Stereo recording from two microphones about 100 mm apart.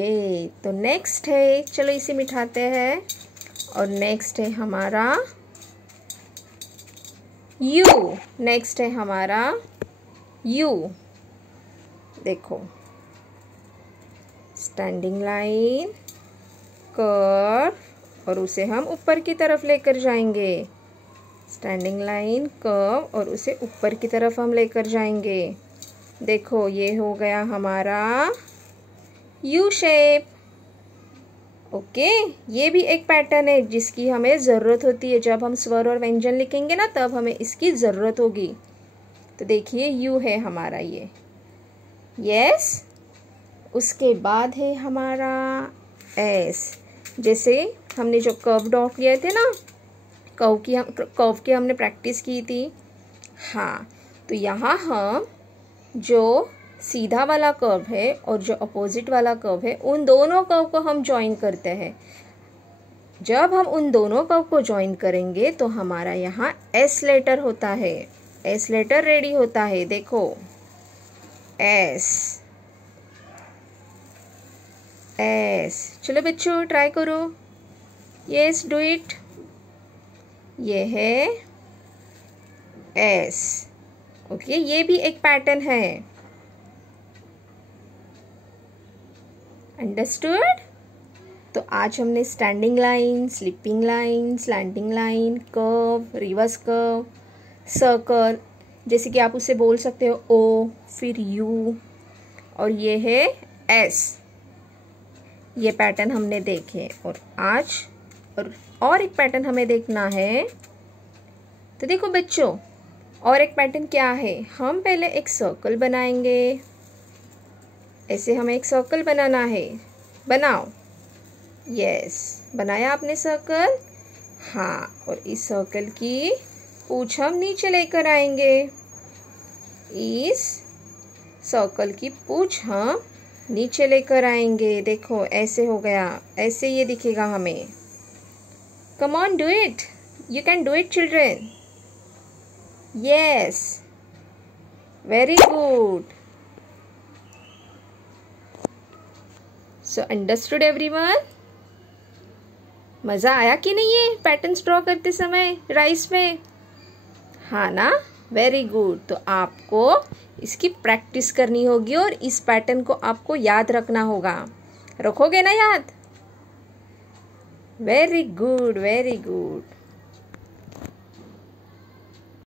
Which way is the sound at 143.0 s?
15° right (ahead or behind).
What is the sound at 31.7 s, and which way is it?
A child's voice, 15° right (ahead or behind).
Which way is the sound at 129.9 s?
40° left (ahead or behind).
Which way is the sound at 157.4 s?
20° right (ahead or behind).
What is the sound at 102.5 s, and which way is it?
A woman's voice, 20° right (ahead or behind).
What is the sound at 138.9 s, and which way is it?
A woman's voice, 10° right (ahead or behind).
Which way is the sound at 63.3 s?
5° right (ahead or behind).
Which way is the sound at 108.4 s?
25° right (ahead or behind).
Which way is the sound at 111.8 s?
10° right (ahead or behind).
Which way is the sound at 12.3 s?
20° right (ahead or behind).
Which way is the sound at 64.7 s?
10° right (ahead or behind).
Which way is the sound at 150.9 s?
25° right (ahead or behind).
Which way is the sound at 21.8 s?
15° right (ahead or behind).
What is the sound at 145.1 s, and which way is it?
A woman's voice, 20° right (ahead or behind).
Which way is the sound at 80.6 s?
5° right (ahead or behind).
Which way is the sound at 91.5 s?
30° right (ahead or behind).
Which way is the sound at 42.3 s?
15° right (ahead or behind).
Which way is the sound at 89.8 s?
20° right (ahead or behind).